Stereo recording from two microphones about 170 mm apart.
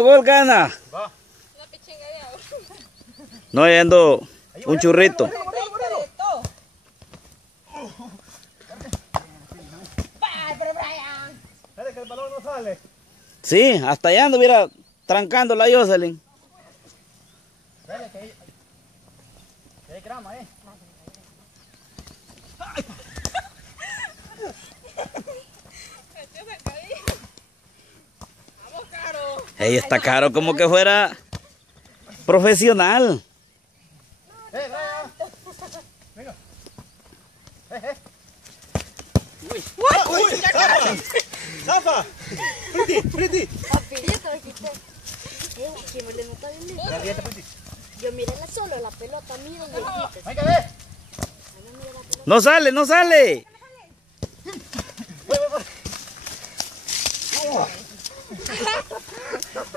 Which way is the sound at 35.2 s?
25° right (ahead or behind).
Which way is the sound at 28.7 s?
45° left (ahead or behind).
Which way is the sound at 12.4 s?
5° left (ahead or behind).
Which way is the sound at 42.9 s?
35° left (ahead or behind).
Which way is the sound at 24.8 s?
35° left (ahead or behind).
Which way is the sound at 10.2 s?
40° right (ahead or behind).